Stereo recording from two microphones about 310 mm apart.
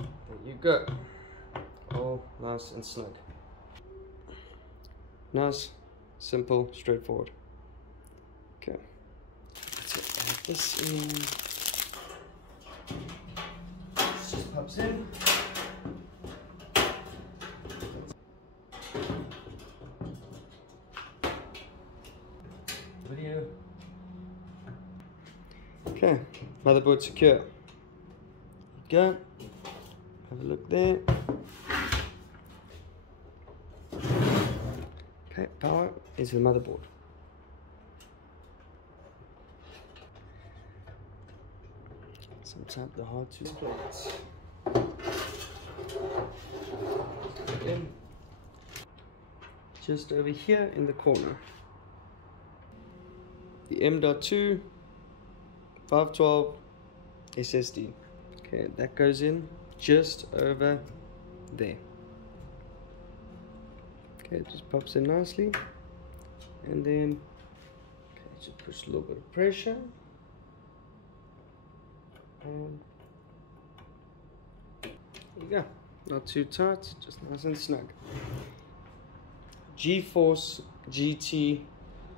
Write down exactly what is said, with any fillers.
There you go. All nice and snug. Nice, simple, straightforward. Okay. Let's add this in. This just pops in. Video. Okay, motherboard secure. Go. Have a look there. Okay, power is the motherboard. Sometimes the hard to plates. Again, just over here in the corner. The M dot two five twelve S S D. Okay, that goes in just over there. Okay, it just pops in nicely, and then okay, just push a little bit of pressure, and there you go. Not too tight, just nice and snug. GeForce G T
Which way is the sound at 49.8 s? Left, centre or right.
Left.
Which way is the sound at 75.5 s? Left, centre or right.
Left.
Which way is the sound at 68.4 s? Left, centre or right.
Left.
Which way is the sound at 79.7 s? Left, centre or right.
Left.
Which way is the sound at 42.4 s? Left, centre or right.
Left.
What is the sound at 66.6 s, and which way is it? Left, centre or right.
Speech, left.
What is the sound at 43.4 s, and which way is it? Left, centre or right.
Speech, right.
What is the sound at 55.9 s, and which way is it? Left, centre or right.
Speech, centre.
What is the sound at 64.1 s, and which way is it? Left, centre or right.
Speech, left.